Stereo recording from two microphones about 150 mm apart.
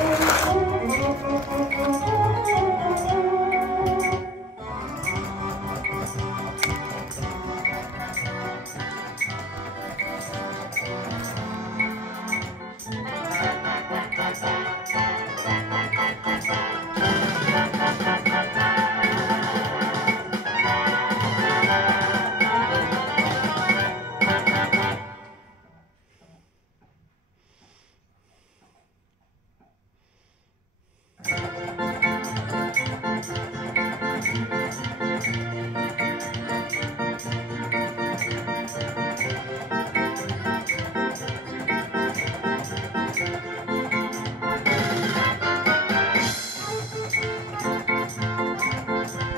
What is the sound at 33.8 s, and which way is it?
Music, 15° right (ahead or behind).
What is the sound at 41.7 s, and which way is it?
Music, 20° right (ahead or behind).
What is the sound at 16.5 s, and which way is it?
Music, 20° right (ahead or behind).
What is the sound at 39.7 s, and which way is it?
Music, 15° right (ahead or behind).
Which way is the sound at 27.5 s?
5° right (ahead or behind).